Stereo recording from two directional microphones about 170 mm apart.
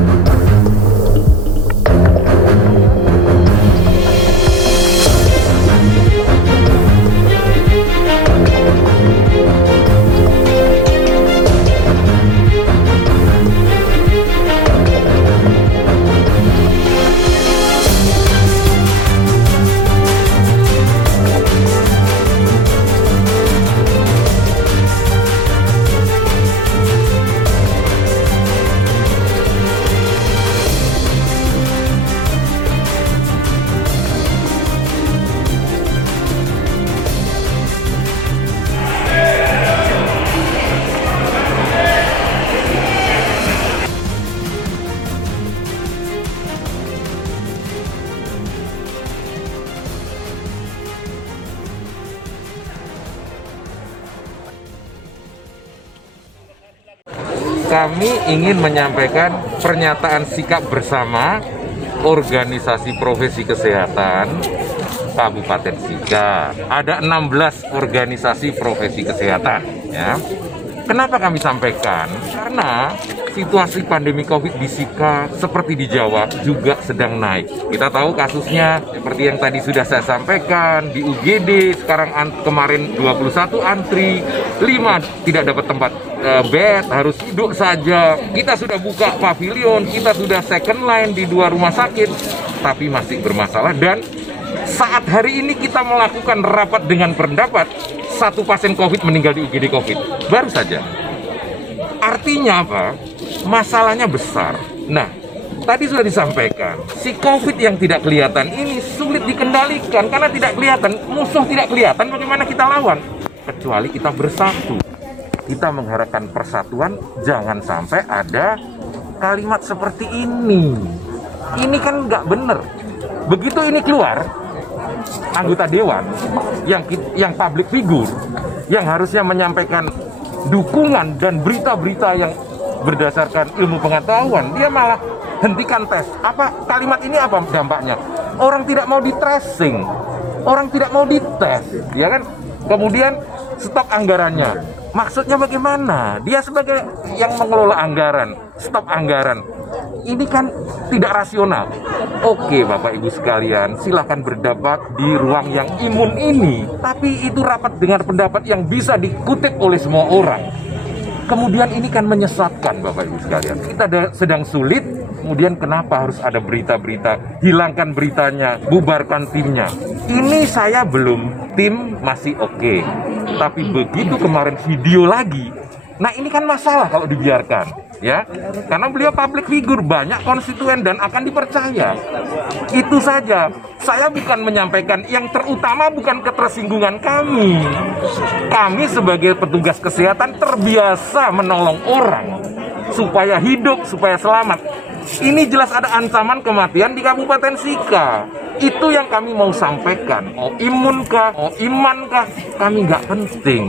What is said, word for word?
Kami ingin menyampaikan pernyataan sikap bersama organisasi profesi kesehatan Kabupaten Sika. Ada enam belas organisasi profesi kesehatan. Ya. Kenapa kami sampaikan? Karena situasi pandemi COVID di Sika seperti di Jawa juga sedang naik. Kita tahu kasusnya seperti yang tadi sudah saya sampaikan, di U G D sekarang kemarin dua puluh satu antri, lima tidak dapat tempat uh, bed, harus duduk saja. Kita sudah buka pavilion, kita sudah second line di dua rumah sakit, tapi masih bermasalah. Dan saat hari ini kita melakukan rapat dengan pendapat, satu pasien COVID meninggal di U G D COVID, baru saja. Artinya apa? Masalahnya besar. Nah, tadi sudah disampaikan, si COVID yang tidak kelihatan ini sulit dikendalikan karena tidak kelihatan, musuh tidak kelihatan, bagaimana kita lawan? Kecuali kita bersatu. Kita mengharapkan persatuan, jangan sampai ada kalimat seperti ini. Ini kan nggak benar. Begitu ini keluar, anggota dewan yang yang public figure yang harusnya menyampaikan dukungan dan berita-berita yang berdasarkan ilmu pengetahuan, dia malah hentikan tes. Apa kalimat ini apa dampaknya? Orang tidak mau di tracing, orang tidak mau dites, ya kan? Kemudian stok anggarannya, maksudnya bagaimana? Dia sebagai yang mengelola anggaran, stok anggaran, ini kan tidak rasional. Oke Bapak Ibu sekalian, silahkan berdebat di ruang yang imun ini, tapi itu rapat dengan pendapat yang bisa dikutip oleh semua orang. Kemudian ini kan menyesatkan Bapak Ibu sekalian. Kita sedang sulit, kemudian kenapa harus ada berita-berita? Hilangkan beritanya, bubarkan timnya. Ini saya belum, tim masih oke. Tapi begitu kemarin video lagi, nah ini kan masalah kalau dibiarkan, ya. Karena beliau public figure, banyak konstituen dan akan dipercaya. Itu saja. Saya bukan menyampaikan, yang terutama bukan ketersinggungan kami. Kami sebagai petugas kesehatan terbiasa menolong orang supaya hidup, supaya selamat. Ini jelas ada ancaman kematian di Kabupaten Sika. Itu yang kami mau sampaikan. Mau imun kah, mau iman kah, kami nggak penting.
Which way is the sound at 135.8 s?
20° right (ahead or behind).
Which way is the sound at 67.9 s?
10° right (ahead or behind).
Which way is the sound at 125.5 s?
20° right (ahead or behind).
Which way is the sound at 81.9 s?
10° right (ahead or behind).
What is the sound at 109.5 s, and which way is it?
Speech, 5° right (ahead or behind).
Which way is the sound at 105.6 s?
10° right (ahead or behind).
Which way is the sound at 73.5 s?
5° right (ahead or behind).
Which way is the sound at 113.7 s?
15° right (ahead or behind).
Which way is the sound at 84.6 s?
5° right (ahead or behind).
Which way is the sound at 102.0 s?
15° right (ahead or behind).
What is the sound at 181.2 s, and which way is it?
A woman's voice, 25° right (ahead or behind).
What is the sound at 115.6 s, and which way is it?
Speech, 15° right (ahead or behind).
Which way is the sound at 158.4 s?
20° right (ahead or behind).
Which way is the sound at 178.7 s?
15° right (ahead or behind).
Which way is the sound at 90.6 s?
10° right (ahead or behind).